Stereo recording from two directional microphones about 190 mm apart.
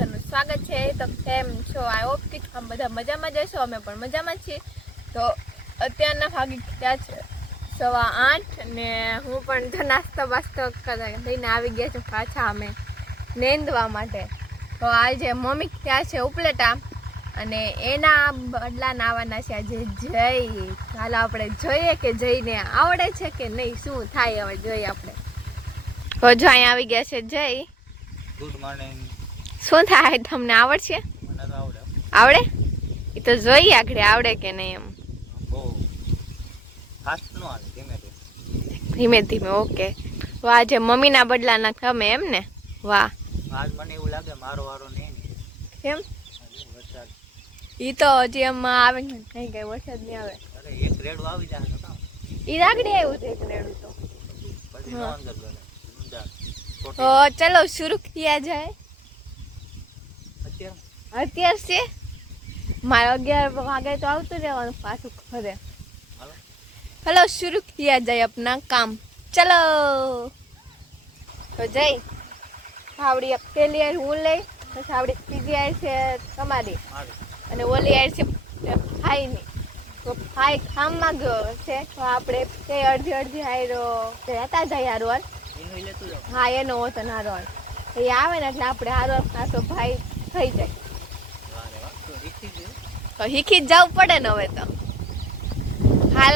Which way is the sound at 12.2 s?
10° left (ahead or behind).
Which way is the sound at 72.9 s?
30° right (ahead or behind).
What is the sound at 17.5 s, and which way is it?
Speech, 50° left (ahead or behind).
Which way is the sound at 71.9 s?
45° right (ahead or behind).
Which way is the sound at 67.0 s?
Centre (ahead or behind).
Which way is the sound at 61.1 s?
Centre (ahead or behind).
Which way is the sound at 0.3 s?
5° left (ahead or behind).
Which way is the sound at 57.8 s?
Centre (ahead or behind).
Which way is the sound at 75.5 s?
Centre (ahead or behind).